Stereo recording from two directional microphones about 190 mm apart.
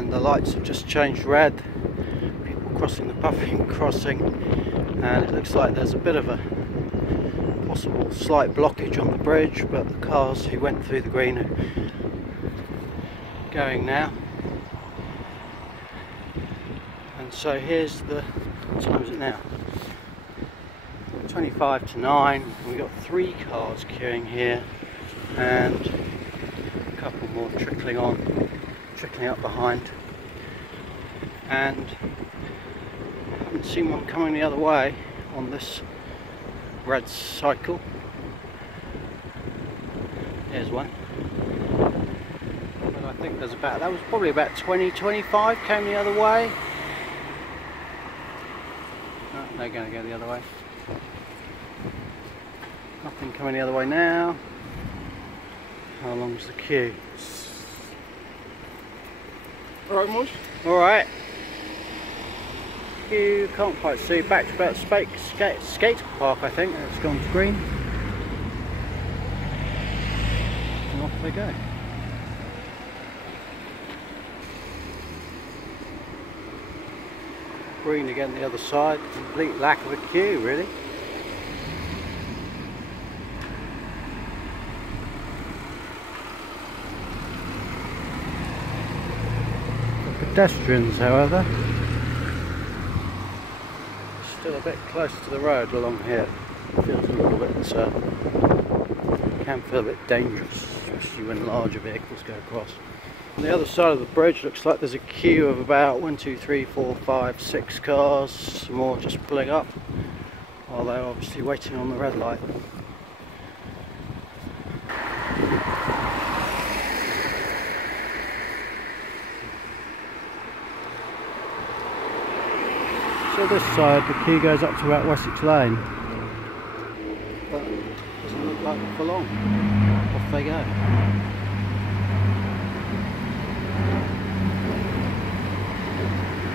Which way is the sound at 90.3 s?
10° right (ahead or behind).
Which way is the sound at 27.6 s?
10° right (ahead or behind).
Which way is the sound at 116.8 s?
55° right (ahead or behind).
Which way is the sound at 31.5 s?
5° right (ahead or behind).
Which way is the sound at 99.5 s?
5° right (ahead or behind).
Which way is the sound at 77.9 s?
5° right (ahead or behind).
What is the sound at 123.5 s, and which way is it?
Speech, 10° right (ahead or behind).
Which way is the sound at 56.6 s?
10° right (ahead or behind).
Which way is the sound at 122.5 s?
45° left (ahead or behind).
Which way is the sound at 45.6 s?
Centre (ahead or behind).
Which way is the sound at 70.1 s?
45° left (ahead or behind).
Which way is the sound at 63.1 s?
10° right (ahead or behind).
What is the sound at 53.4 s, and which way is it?
Speech, 10° right (ahead or behind).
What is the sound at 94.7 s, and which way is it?
Speech, 10° right (ahead or behind).